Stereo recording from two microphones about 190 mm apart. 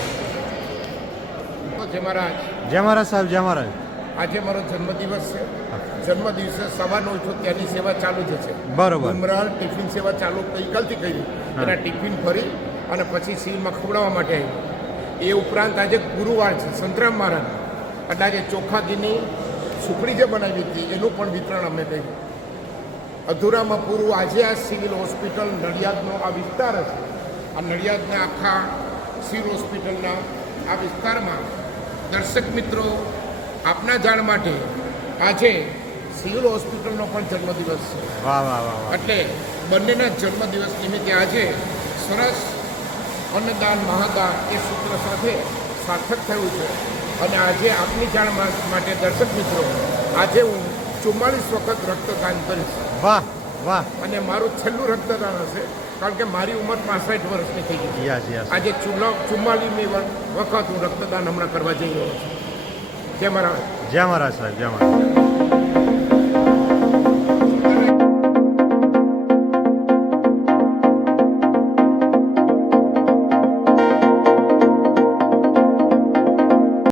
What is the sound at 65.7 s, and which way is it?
Music, centre (ahead or behind).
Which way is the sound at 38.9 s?
85° right.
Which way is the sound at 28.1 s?
65° right (ahead or behind).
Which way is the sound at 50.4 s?
10° right (ahead or behind).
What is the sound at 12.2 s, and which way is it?
A man's voice, 15° right (ahead or behind).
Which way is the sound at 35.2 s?
50° right (ahead or behind).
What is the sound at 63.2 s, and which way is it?
A man's voice, 15° right (ahead or behind).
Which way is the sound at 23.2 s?
15° right (ahead or behind).